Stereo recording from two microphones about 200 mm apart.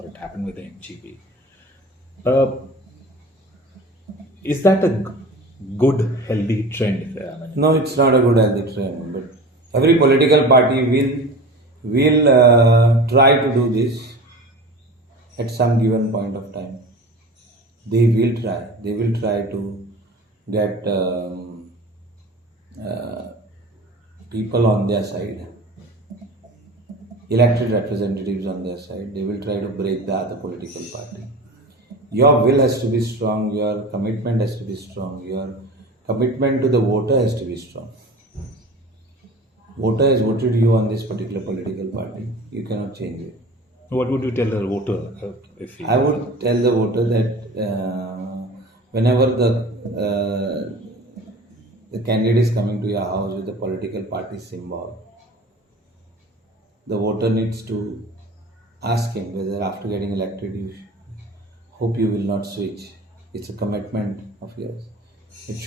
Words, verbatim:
It happened with the M G B. Uh, is that a good, healthy trend? No, it's not a good, healthy trend. But every political party will will uh, try to do this at some given point of time. They will try. They will try to get um, uh, people on their side, elected representatives on their side. They will try to break the other political party. Your will has to be strong. Your commitment has to be strong. Your commitment to the voter has to be strong. Voter has voted you on this particular political party. You cannot change it. What would you tell the voter? If he... I would tell the voter that uh, whenever the uh, the candidate is coming to your house with the political party symbol, the voter needs to ask him whether after getting elected you hope you will not switch. It's a commitment of yours. It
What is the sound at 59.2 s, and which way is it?
Mantra, 55° right (ahead or behind).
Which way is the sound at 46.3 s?
55° right (ahead or behind).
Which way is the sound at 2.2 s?
10° left (ahead or behind).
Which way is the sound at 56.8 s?
55° right (ahead or behind).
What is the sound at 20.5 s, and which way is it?
A man's voice, 50° right (ahead or behind).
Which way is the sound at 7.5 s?
55° right (ahead or behind).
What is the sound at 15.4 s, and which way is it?
A man's voice, 55° right (ahead or behind).